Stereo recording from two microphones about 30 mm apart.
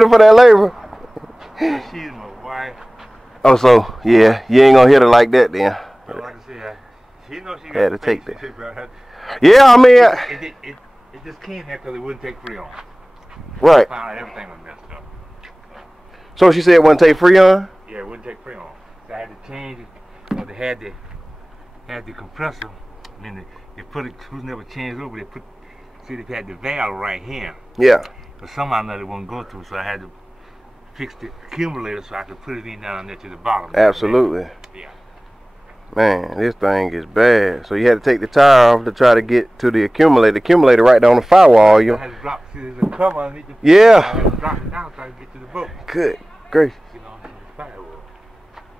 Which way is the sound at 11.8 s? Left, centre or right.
Centre.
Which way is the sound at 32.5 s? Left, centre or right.
Centre.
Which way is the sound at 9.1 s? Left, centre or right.
Centre.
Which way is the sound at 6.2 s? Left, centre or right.
Centre.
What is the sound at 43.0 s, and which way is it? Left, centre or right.
Speech, right.